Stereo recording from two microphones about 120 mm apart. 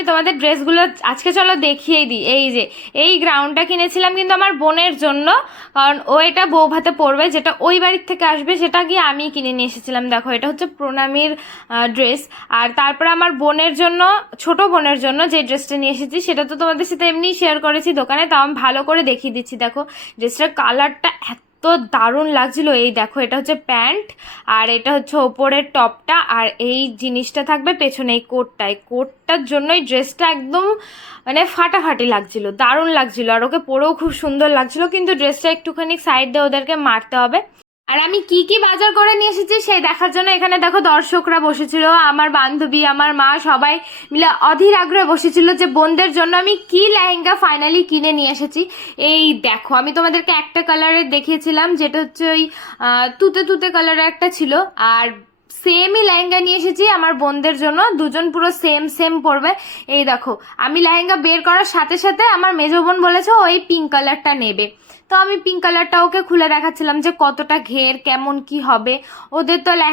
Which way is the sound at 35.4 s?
Centre (ahead or behind).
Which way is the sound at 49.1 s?
55° left (ahead or behind).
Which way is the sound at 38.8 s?
35° left (ahead or behind).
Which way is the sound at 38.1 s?
35° left (ahead or behind).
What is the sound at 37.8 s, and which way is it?
A child's voice, 60° left (ahead or behind).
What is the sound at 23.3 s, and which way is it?
A woman's voice, 20° left (ahead or behind).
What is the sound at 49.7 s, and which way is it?
A woman's voice, 30° left (ahead or behind).